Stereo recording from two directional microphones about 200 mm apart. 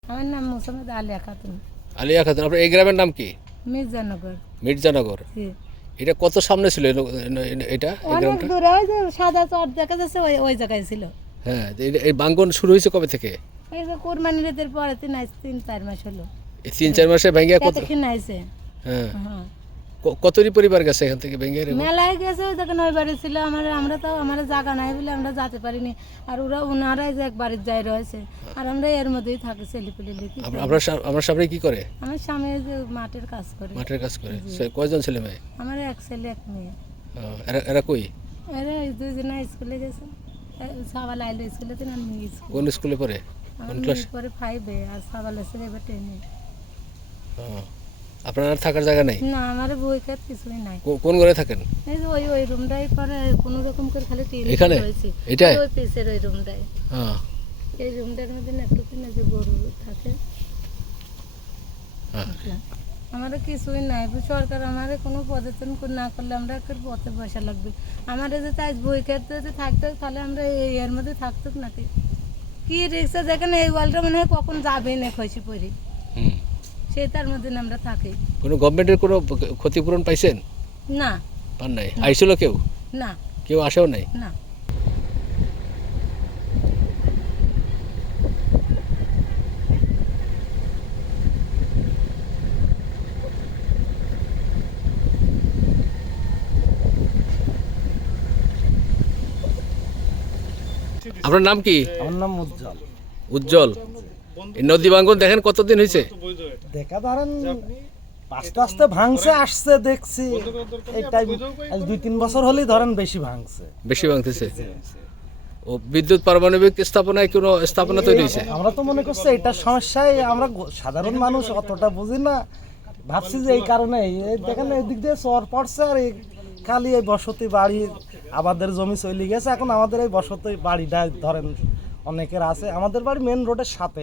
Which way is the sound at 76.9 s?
15° left (ahead or behind).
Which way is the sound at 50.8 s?
5° right (ahead or behind).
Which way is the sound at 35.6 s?
15° left (ahead or behind).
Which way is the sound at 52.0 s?
20° left (ahead or behind).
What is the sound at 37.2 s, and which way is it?
Speech, 5° right (ahead or behind).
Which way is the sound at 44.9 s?
25° left (ahead or behind).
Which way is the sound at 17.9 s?
30° left (ahead or behind).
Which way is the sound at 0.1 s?
25° left (ahead or behind).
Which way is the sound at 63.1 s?
15° left (ahead or behind).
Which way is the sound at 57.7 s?
50° right (ahead or behind).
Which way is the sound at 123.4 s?
15° left (ahead or behind).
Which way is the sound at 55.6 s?
40° right (ahead or behind).